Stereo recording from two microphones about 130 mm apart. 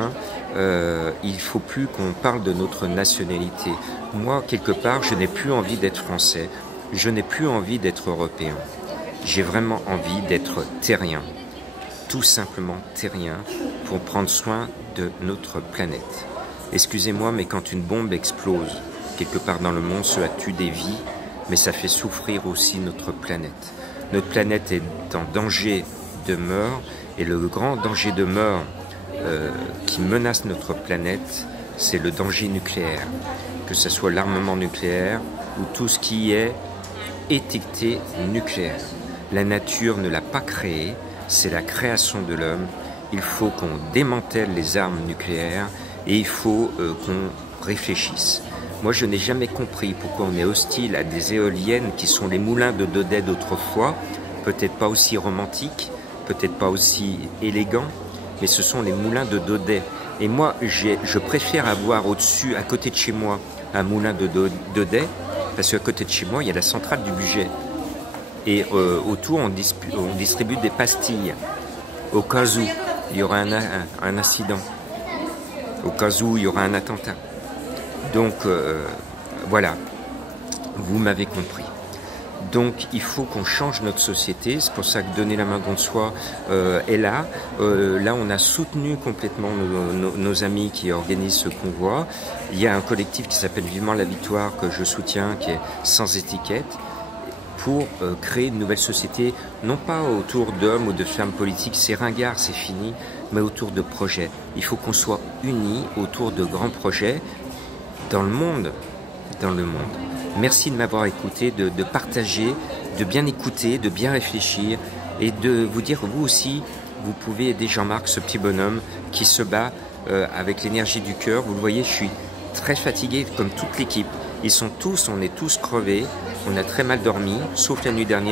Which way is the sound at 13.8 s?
10° right (ahead or behind).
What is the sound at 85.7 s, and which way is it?
Speech, 10° right (ahead or behind).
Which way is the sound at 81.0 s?
10° right (ahead or behind).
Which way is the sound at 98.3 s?
15° right (ahead or behind).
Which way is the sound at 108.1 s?
15° right (ahead or behind).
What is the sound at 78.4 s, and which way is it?
Speech, 10° right (ahead or behind).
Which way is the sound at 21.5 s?
10° right (ahead or behind).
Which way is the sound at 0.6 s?
5° right (ahead or behind).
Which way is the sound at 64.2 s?
5° right (ahead or behind).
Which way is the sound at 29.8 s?
10° right (ahead or behind).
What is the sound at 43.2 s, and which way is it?
Speech, 10° right (ahead or behind).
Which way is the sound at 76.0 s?
10° right (ahead or behind).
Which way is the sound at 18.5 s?
Centre (ahead or behind).